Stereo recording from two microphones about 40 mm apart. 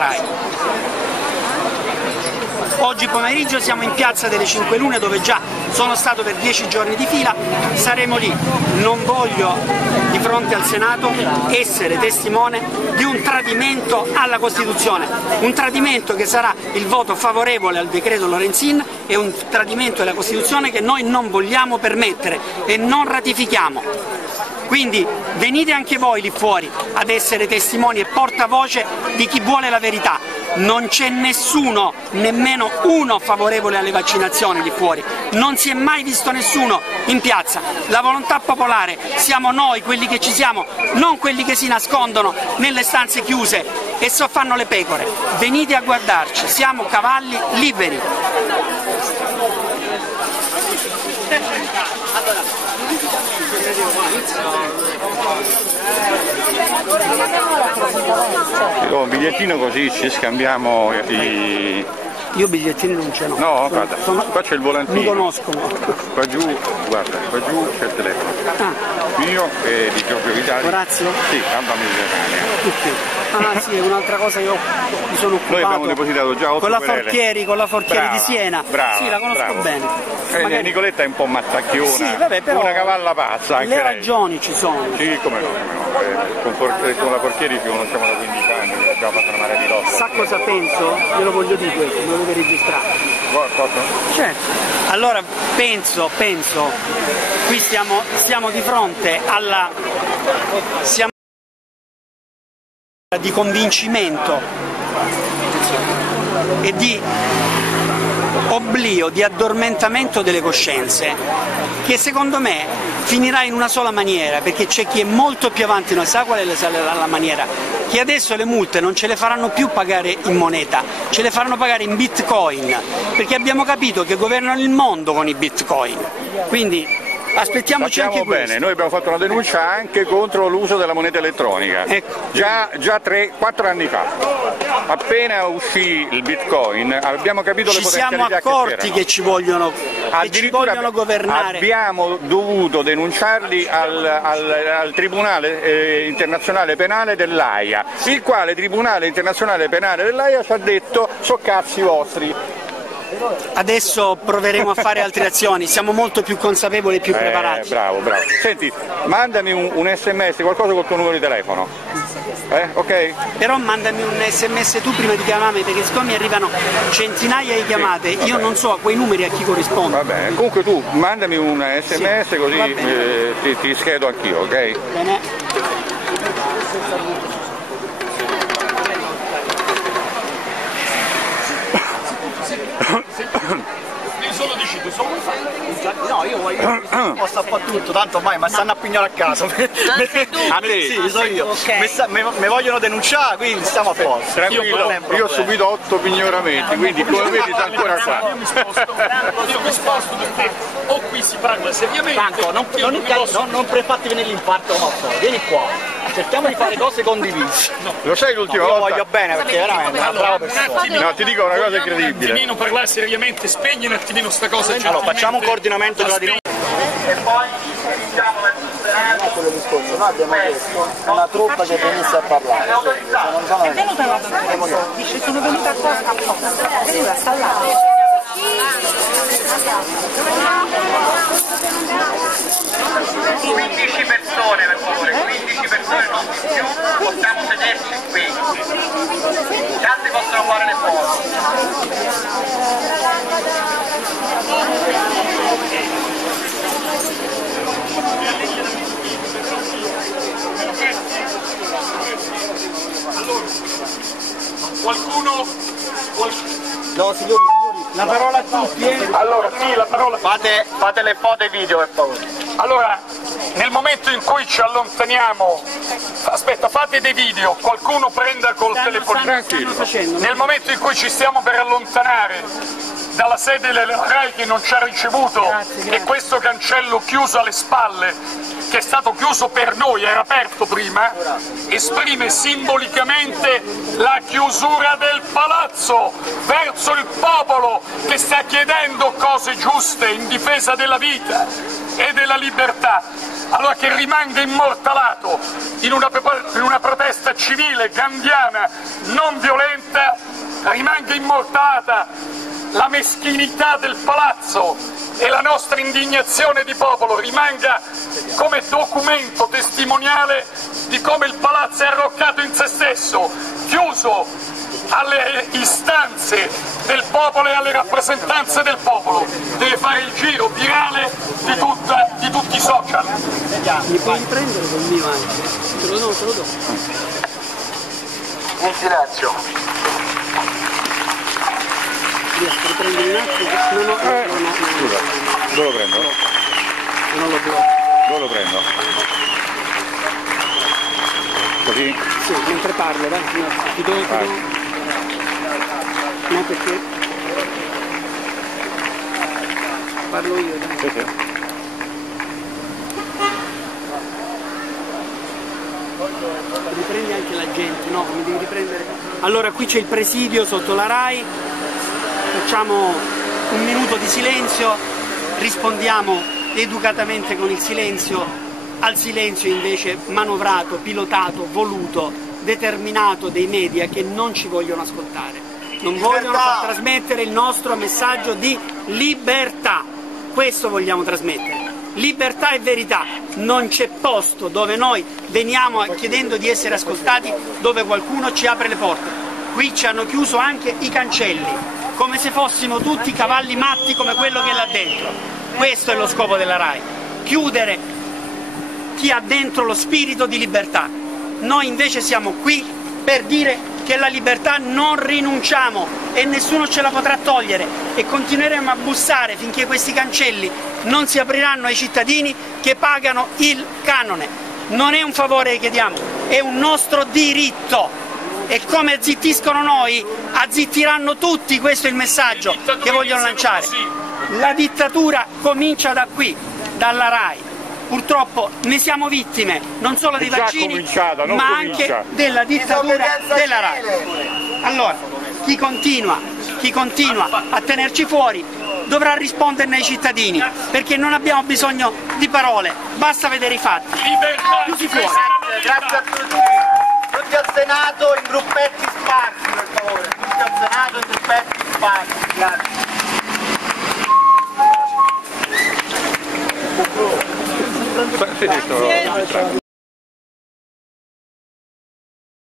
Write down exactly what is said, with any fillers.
Oggi pomeriggio siamo in Piazza delle Cinque Lune, dove già sono stato per dieci giorni di fila, saremo lì. Non voglio di fronte al Senato essere testimone di un tradimento alla Costituzione, un tradimento che sarà il voto favorevole al decreto Lorenzin e un tradimento della Costituzione che noi non vogliamo permettere e non ratifichiamo. Quindi venite anche voi lì fuori ad essere testimoni e portavoce di chi vuole la verità. Non c'è nessuno, nemmeno uno favorevole alle vaccinazioni lì fuori, non si è mai visto nessuno in piazza. La volontà popolare siamo noi, quelli che ci siamo, non quelli che si nascondono nelle stanze chiuse e soffanno le pecore. Venite a guardarci, siamo cavalli liberi. Con un bigliettino così ci scambiamo i... Io bigliettini non ce l'ho. No, guarda, sono... qua c'è il volantino. Mi conoscono. Qua giù, guarda, qua giù c'è il telefono. Ah. Mio e di Giorgio Vitali. Orazio? Sì, Alba Mediterranea. Ah sì, è un'altra cosa che io mi sono occupato. Noi abbiamo depositato già otto con la Forchieri, con la Forchieri brava, di Siena. Brava, sì, la conosco brava. bene. Eh, Magari... Nicoletta è un po' mattacchiona, sì, vabbè, però una cavalla pazza anche le lei. ragioni ci sono. Sì, come no, come no. Eh, con, For... con la Forchieri ci conosciamo da quindici anni, abbiamo fatto una marea di lotta. Sa cosa penso? Glielo voglio dire questo, me lo deve registrare. Posso? Certo. Allora penso, penso, qui stiamo, stiamo di fronte alla... Siamo di convincimento e di oblio, di addormentamento delle coscienze, che secondo me finirà in una sola maniera, perché c'è chi è molto più avanti, non sa qual è la, la maniera, che adesso le multe non ce le faranno più pagare in moneta, ce le faranno pagare in bitcoin, perché abbiamo capito che governano il mondo con i bitcoin. Quindi aspettiamoci anche questo. Bene, noi abbiamo fatto una denuncia anche contro l'uso della moneta elettronica, ecco. già, già tre quattro anni fa, appena uscì il bitcoin abbiamo capito ci le potenzialità che c'erano. Ci siamo accorti che ci vogliono, che ci vogliono governare. Abbiamo dovuto denunciarli al, al, al Tribunale eh, Internazionale Penale dell'Aia, il quale Tribunale Internazionale Penale dell'Aia ci ha detto so cazzi vostri. Adesso proveremo a fare altre azioni, siamo molto più consapevoli e più eh, preparati. Bravo, bravo. Senti, mandami un, un sms, qualcosa col tuo numero di telefono. Eh, ok? Però mandami un sms tu prima di chiamarmi, perché siccome mi arrivano centinaia di chiamate, sì, io non so a quei numeri a chi corrisponde. Va bene, comunque tu mandami un sms sì, così eh, ti, ti schedo anch'io, ok? Bene. Solo dici tu solo no, io voglio posso a fare tutto, tanto ormai mi stanno a pignare a casa. A te? Sì, so io. Mi vogliono denunciare, quindi stiamo a posto. Tranquillo, io, io ho subito otto pignoramenti, quindi come vedi sta ancora qua. Io mi sposto, io mi sposto perché o qui si parla seriamente. Tanto, non, non, non, posso... non, non prefatti venire l'infarto come fa. Vieni qua. Cerchiamo di fare cose condivise. No. Lo sai l'ultima volta? Io voglio bene perché veramente è una brava persona. No, ti dico una cosa incredibile. Un attimino parlare seriamente, spegni un attimino sta cosa. Allora, facciamo un coordinamento della denuncia. E poi iniziamo a quello discorso, noi abbiamo chiesto una truppa che venisse a parlare. È venuta la dottoressa, dice sono venuta qua apposta, è venuta a stallare. quindici persone per favore, quindici persone non di più, possiamo sederci qui. Gli altri possono fare le foto. Allora, qualcuno... No, signori, la parola a tutti, eh? Allora, sì, la parola... Fate, fate le foto e video, per favore. Allora, nel momento in cui ci allontaniamo... Aspetta, fate dei video, qualcuno prenda col telefonino. Tranquillo. Nel momento in cui ci stiamo per allontanare dalla sede della RAI che non ci ha ricevuto, grazie, grazie. E questo cancello chiuso alle spalle, che è stato chiuso per noi, era aperto prima, esprime simbolicamente la chiusura del palazzo verso il popolo che sta chiedendo cose giuste in difesa della vita e della libertà. Allora che rimanga immortalato in una, in una protesta civile, gandhiana, non violenta, rimanga immortalata la meschinità del palazzo e la nostra indignazione di popolo, rimanga come documento testimoniale di come il palazzo è arroccato in se stesso, chiuso alle istanze del popolo e alle rappresentanze del popolo. Deve fare il giro virale di, tutta, di tutti i social. Mi puoi riprendere col mio anche? Te lo do, te lo do. In silenzio. Per prendere un attimo, no, no, eh. no, no, no, scusa, dove lo prendo? Non lo può. Dove lo prendo? Così? Sì, mentre parlo, dai, no, ti do, ti do. No, perché? Parlo io, dai. Sì, sì. Riprendi anche la gente, no? Mi devi riprendere. Allora, qui c'è il presidio sotto la RAI. Facciamo un minuto di silenzio, rispondiamo educatamente con il silenzio al silenzio invece manovrato, pilotato, voluto, determinato dei media che non ci vogliono ascoltare, non vogliono far trasmettere il nostro messaggio di libertà. Questo vogliamo trasmettere, libertà e verità. Non c'è posto dove noi veniamo chiedendo di essere ascoltati dove qualcuno ci apre le porte. Qui ci hanno chiuso anche i cancelli, come se fossimo tutti cavalli matti come quello che è là dentro. Questo è lo scopo della RAI, chiudere chi ha dentro lo spirito di libertà. Noi invece siamo qui per dire che la libertà non rinunciamo e nessuno ce la potrà togliere, e continueremo a bussare finché questi cancelli non si apriranno ai cittadini che pagano il canone. Non è un favore che chiediamo, è un nostro diritto. E come azzittiscono noi, azzittiranno tutti, questo è il messaggio che vogliono lanciare. La dittatura comincia da qui, dalla RAI. Purtroppo ne siamo vittime, non solo dei vaccini, ma anche della dittatura della RAI. Allora, chi continua, chi continua a tenerci fuori dovrà risponderne ai cittadini, perché non abbiamo bisogno di parole, basta vedere i fatti. Chiusi fuori. Grazie a tutti. Tutti al Senato in gruppetti sparsi, per favore. Tutti al Senato in gruppetti sparsi. Grazie. Grazie.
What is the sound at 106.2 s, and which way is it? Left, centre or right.
Vehicle, right.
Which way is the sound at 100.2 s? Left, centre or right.
Right.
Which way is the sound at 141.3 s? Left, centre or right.
Right.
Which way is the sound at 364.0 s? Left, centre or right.
Centre.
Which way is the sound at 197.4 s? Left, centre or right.
Centre.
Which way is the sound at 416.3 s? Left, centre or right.
Centre.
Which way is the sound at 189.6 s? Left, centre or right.
Right.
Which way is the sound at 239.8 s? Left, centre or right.
Centre.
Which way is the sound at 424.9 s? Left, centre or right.
Right.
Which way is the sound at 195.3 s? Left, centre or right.
Left.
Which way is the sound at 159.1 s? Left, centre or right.
Right.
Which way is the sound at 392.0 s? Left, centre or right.
Right.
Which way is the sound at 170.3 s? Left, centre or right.
Right.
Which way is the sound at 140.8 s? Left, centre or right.
Right.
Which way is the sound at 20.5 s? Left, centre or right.
Centre.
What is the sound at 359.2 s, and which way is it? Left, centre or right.
Speech, right.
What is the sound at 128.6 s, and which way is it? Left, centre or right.
Speech, right.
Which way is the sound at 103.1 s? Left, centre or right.
Centre.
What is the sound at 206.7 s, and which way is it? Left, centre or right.
Speech, centre.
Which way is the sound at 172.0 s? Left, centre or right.
Right.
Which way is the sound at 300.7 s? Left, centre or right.
Right.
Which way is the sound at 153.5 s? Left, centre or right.
Centre.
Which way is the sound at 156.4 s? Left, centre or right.
Centre.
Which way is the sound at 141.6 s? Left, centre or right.
Right.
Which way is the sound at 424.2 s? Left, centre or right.
Centre.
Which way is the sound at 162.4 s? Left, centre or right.
Right.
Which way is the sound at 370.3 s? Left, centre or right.
Right.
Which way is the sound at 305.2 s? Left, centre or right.
Centre.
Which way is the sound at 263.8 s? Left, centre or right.
Centre.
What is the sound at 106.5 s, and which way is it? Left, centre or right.
A man's voice, centre.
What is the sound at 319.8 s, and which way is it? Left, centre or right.
A man's voice, centre.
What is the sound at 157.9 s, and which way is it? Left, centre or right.
Speech, right.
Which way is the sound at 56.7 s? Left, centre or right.
Left.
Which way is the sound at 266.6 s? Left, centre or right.
Centre.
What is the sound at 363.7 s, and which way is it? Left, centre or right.
Speech, centre.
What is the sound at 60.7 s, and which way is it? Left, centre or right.
Speech, left.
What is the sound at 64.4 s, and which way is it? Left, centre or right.
Speech, left.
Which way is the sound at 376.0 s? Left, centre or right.
Centre.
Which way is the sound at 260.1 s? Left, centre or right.
Centre.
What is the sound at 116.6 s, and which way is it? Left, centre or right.
A man's voice, centre.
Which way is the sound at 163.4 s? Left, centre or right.
Centre.